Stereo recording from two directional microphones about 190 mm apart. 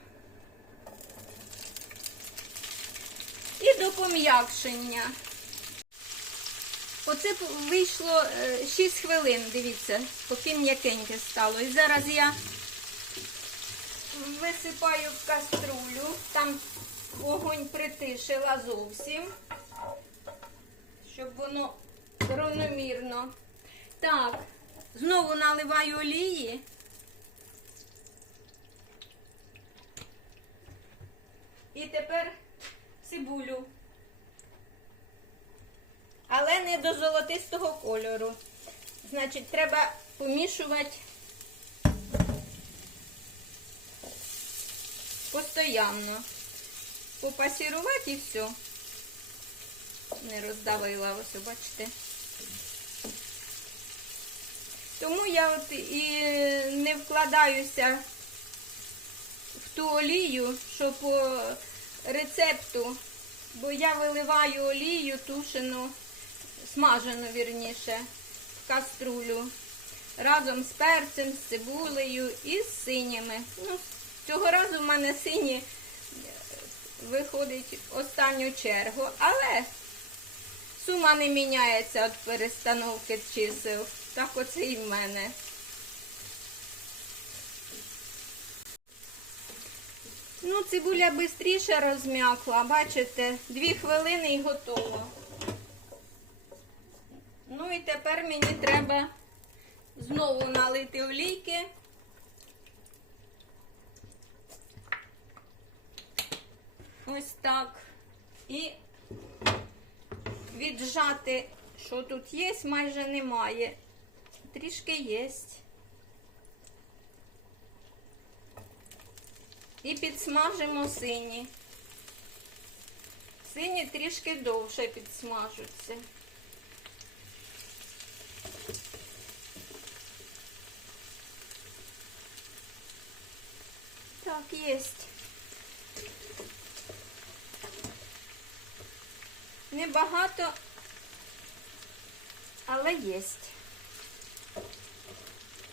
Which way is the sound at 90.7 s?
45° right (ahead or behind).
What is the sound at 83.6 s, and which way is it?
A woman's voice, 50° right (ahead or behind).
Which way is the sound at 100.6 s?
60° right (ahead or behind).